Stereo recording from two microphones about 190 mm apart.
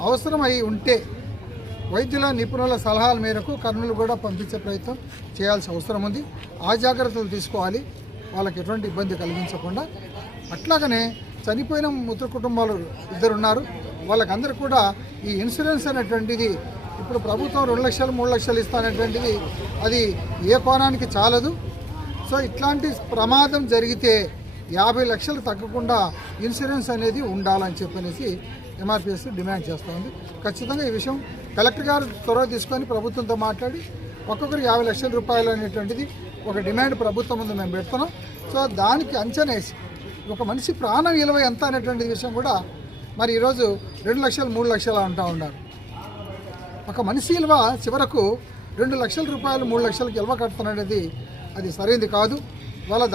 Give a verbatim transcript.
అవసరమై ఉంటే వైద్యుల నిపుణుల సలహాల మేరకు కర్నూలు కూడా పంపించే ప్రయత్నం చేయాల్సిన అవసరం ఉంది. ఆ జాగ్రత్తలు తీసుకోవాలి, వాళ్ళకి ఎటువంటి ఇబ్బంది కలిగించకుండా. అట్లాగనే చనిపోయిన మృత కుటుంబాలు ఇద్దరు ఉన్నారు, వాళ్ళకందరూ కూడా ఈ ఇన్సూరెన్స్ అనేటువంటిది ఇప్పుడు ప్రభుత్వం రెండు లక్షలు మూడు లక్షలు ఇస్తానటువంటిది అది ఏ కోణానికి చాలదు. సో ఇట్లాంటి ప్రమాదం జరిగితే యాభై లక్షలు తగ్గకుండా ఇన్సూరెన్స్ అనేది ఉండాలని చెప్పనేసి ఎంఆర్పిఎస్ డిమాండ్ చేస్తూ ఉంది. ఖచ్చితంగా ఈ విషయం కలెక్టర్ గారు చొరవ తీసుకొని ప్రభుత్వంతో మాట్లాడి ఒక్కొక్కరు యాభై లక్షల రూపాయలు అనేటువంటిది ఒక డిమాండ్ ప్రభుత్వం ముందు మేము పెడుతున్నాం. సో దానికి అంచనేసి ఒక మనిషి ప్రాణం విలువ ఎంత అనేటువంటి విషయం కూడా మరి ఈరోజు రెండు లక్షలు మూడు లక్షలు అంటూ ఉన్నారు. ఒక మనిషి విలువ చివరకు రెండు లక్షల రూపాయలు మూడు లక్షలకు విలువ కడుతున్నది అది సరైనది కాదు. వాళ్ళ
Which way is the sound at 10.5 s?
15° left (ahead or behind).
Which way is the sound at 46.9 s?
20° left (ahead or behind).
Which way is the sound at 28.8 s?
15° left (ahead or behind).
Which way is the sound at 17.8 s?
20° left (ahead or behind).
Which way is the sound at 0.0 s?
20° left (ahead or behind).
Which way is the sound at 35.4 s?
15° left (ahead or behind).